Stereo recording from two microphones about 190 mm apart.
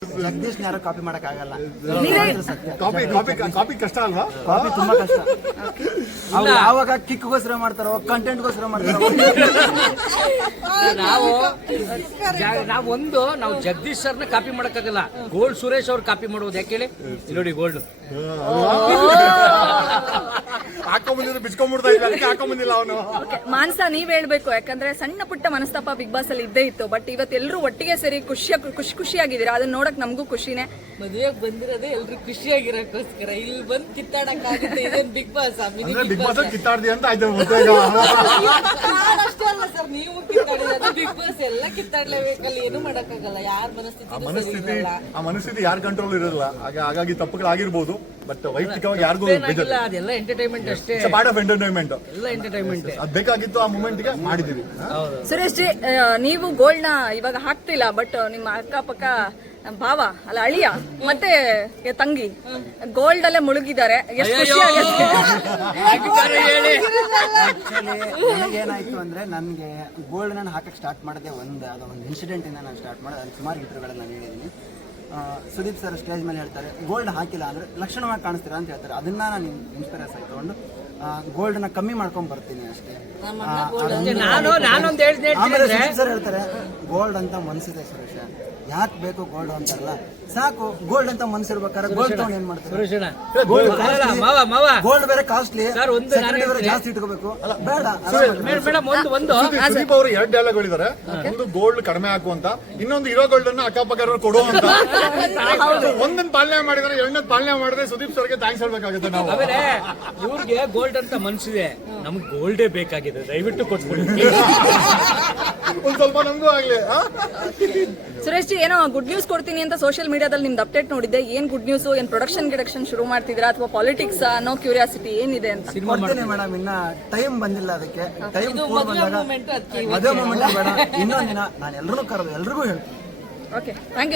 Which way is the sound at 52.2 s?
Centre (ahead or behind).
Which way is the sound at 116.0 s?
10° left (ahead or behind).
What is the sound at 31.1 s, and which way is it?
Speech, 30° right (ahead or behind).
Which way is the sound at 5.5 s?
20° left (ahead or behind).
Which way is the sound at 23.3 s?
10° right (ahead or behind).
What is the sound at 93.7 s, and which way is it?
A man's voice, 5° right (ahead or behind).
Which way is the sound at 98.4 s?
Centre (ahead or behind).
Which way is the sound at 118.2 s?
5° right (ahead or behind).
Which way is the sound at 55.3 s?
10° right (ahead or behind).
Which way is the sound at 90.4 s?
15° right (ahead or behind).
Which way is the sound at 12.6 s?
10° left (ahead or behind).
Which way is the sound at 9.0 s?
20° right (ahead or behind).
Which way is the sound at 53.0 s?
15° left (ahead or behind).